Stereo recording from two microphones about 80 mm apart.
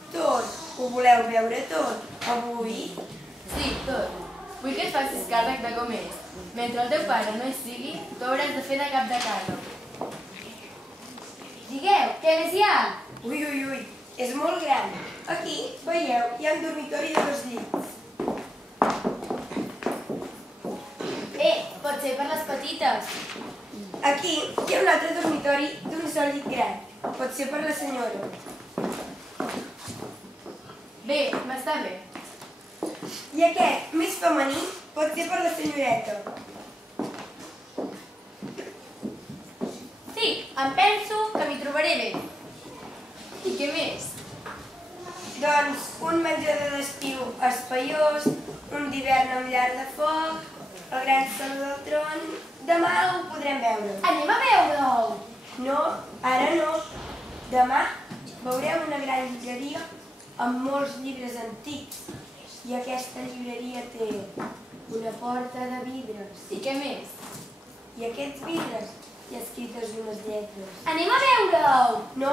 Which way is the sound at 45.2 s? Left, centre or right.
Centre.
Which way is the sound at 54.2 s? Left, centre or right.
Centre.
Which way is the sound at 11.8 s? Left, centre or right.
Centre.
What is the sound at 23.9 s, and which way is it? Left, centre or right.
A woman's voice, centre.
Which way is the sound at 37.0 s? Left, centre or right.
Centre.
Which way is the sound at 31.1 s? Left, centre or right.
Centre.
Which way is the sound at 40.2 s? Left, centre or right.
Centre.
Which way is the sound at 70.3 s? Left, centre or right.
Centre.